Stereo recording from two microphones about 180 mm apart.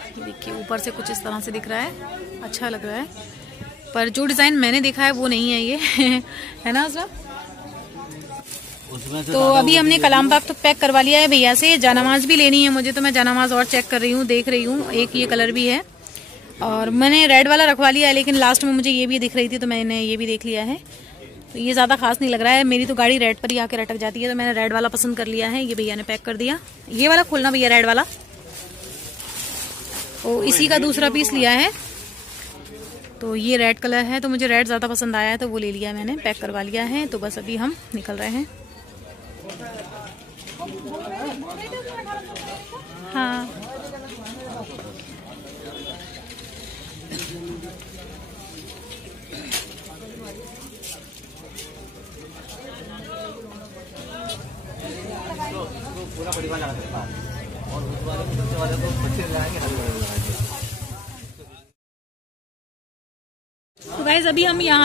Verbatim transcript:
देखिए ऊपर से कुछ इस तरह से दिख रहा है, अच्छा लग रहा है, पर जो डिजाइन मैंने देखा है वो नहीं है ये है ना उसका। तो अभी हमने कलाम बाग तो पैक करवा लिया है भैया से, जानामाज भी लेनी है मुझे, तो मैं जानामाज और चेक कर रही हूँ, देख रही हूँ। एक ये कलर भी है और मैंने रेड वाला रखवा लिया है, लेकिन लास्ट में मुझे ये भी दिख रही थी तो मैंने ये भी देख लिया है। तो ये ज्यादा खास नहीं लग रहा है, मेरी तो गाड़ी रेड पर ही आके अटक जाती है, तो मैंने रेड वाला पसंद कर लिया है। ये भैया ने पैक कर दिया। ये वाला खोलना भैया, रेड वाला, तो इसी का दूसरा पीस लिया है। तो ये रेड कलर है, तो मुझे रेड ज्यादा पसंद आया है तो वो ले लिया मैंने, पैक करवा लिया है। तो बस अभी हम निकल रहे हैं। हाँ पूरा परिवार लगा सकता है और उस वाले को बच्चे वाले को बच्चे लगाएंगे, हर लगाएंगे। तो गाइस अभी हम यहाँ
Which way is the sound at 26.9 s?
15° right (ahead or behind).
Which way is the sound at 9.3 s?
Centre (ahead or behind).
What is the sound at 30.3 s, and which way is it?
Speech, 5° right (ahead or behind).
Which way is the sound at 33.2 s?
5° right (ahead or behind).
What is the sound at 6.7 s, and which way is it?
A woman's voice, 20° right (ahead or behind).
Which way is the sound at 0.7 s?
5° left (ahead or behind).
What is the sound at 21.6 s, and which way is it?
A woman's voice, 5° right (ahead or behind).